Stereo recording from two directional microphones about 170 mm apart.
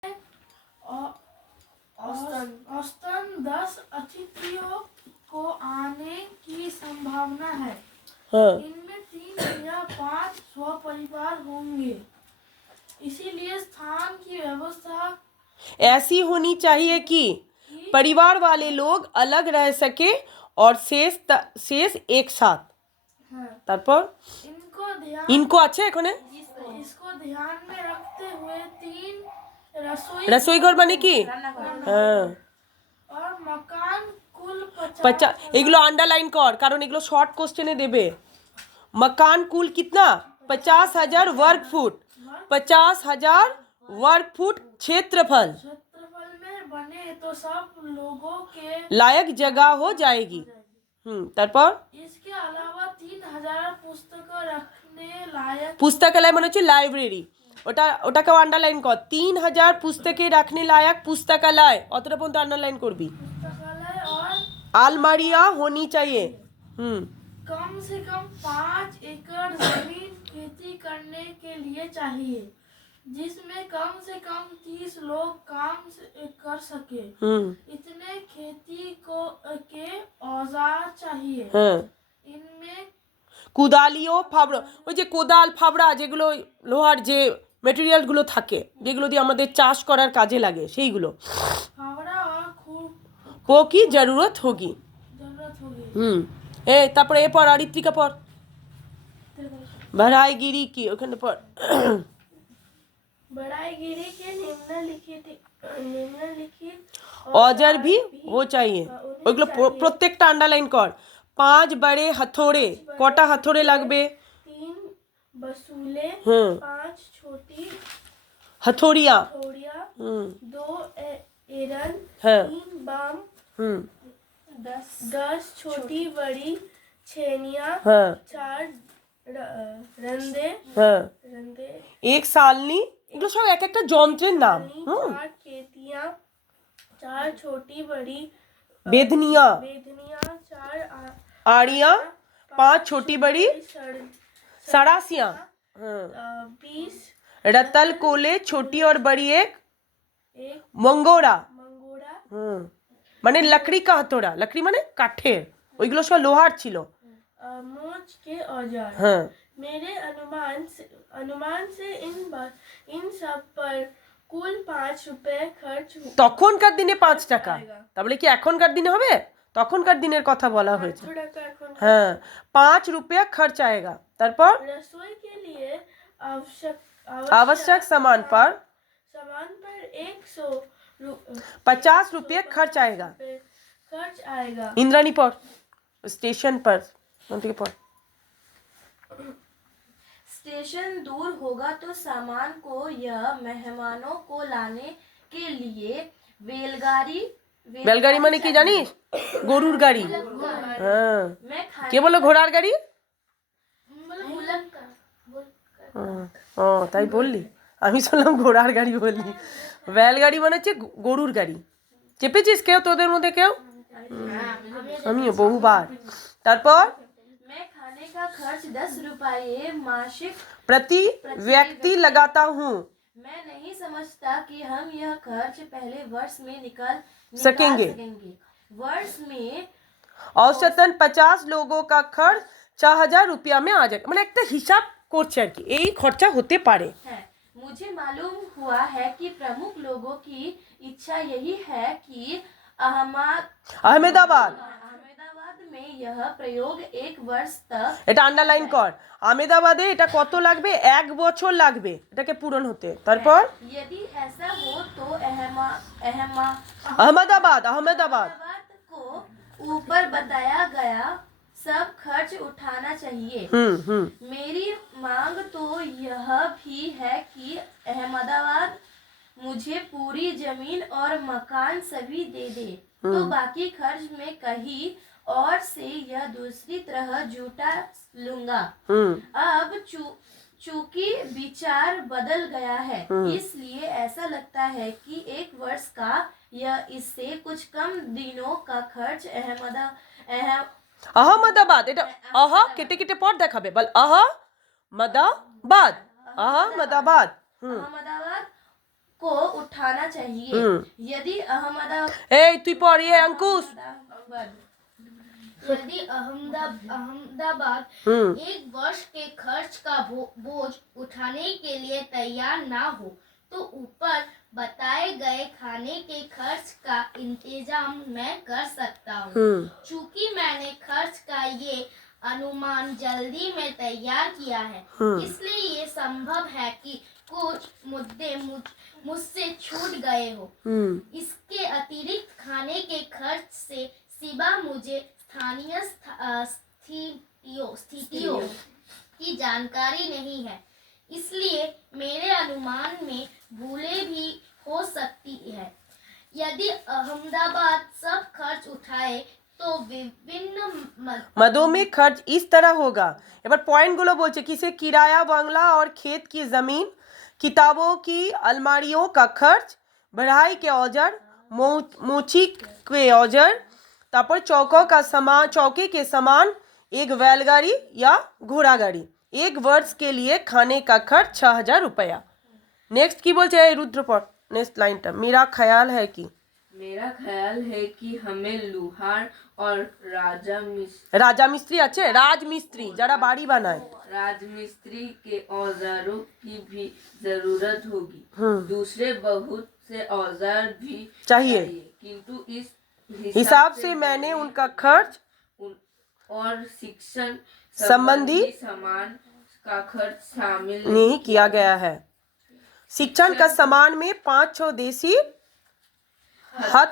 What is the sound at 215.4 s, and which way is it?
Speech, 20° right (ahead or behind).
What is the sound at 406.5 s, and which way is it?
Speech, 20° right (ahead or behind).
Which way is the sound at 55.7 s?
30° right (ahead or behind).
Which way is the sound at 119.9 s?
30° right (ahead or behind).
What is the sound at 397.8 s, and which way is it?
Speech, 20° right (ahead or behind).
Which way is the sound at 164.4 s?
Centre (ahead or behind).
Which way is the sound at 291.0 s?
20° right (ahead or behind).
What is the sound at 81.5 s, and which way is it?
Speech, 25° right (ahead or behind).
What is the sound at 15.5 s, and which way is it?
A woman's voice, 25° right (ahead or behind).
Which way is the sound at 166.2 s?
30° right (ahead or behind).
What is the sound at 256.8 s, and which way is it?
A woman's voice, 25° right (ahead or behind).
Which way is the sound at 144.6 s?
30° right (ahead or behind).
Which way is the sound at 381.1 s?
20° right (ahead or behind).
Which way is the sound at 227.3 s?
20° right (ahead or behind).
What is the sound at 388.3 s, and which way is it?
Speech, 25° right (ahead or behind).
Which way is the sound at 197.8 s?
25° right (ahead or behind).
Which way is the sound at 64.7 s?
20° right (ahead or behind).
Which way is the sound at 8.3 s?
35° right (ahead or behind).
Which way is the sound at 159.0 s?
25° right (ahead or behind).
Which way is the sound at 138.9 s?
20° right (ahead or behind).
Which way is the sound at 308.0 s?
25° right (ahead or behind).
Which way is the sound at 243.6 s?
20° right (ahead or behind).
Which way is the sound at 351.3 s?
25° right (ahead or behind).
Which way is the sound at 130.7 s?
20° right (ahead or behind).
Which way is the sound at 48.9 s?
25° right (ahead or behind).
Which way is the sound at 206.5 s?
25° right (ahead or behind).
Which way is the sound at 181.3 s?
20° right (ahead or behind).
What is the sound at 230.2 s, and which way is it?
A woman's voice, 20° right (ahead or behind).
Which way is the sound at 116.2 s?
20° right (ahead or behind).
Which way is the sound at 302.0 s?
25° right (ahead or behind).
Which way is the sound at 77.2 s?
25° right (ahead or behind).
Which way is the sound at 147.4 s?
25° right (ahead or behind).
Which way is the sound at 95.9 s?
25° right (ahead or behind).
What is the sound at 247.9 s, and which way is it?
A woman's voice, 25° right (ahead or behind).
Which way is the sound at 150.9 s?
30° right (ahead or behind).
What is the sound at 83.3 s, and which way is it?
Speech, 25° right (ahead or behind).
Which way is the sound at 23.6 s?
25° right (ahead or behind).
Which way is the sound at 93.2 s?
25° right (ahead or behind).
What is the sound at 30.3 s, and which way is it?
A woman's voice, 35° right (ahead or behind).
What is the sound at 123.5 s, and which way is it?
Speech, 15° right (ahead or behind).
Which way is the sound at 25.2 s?
30° right (ahead or behind).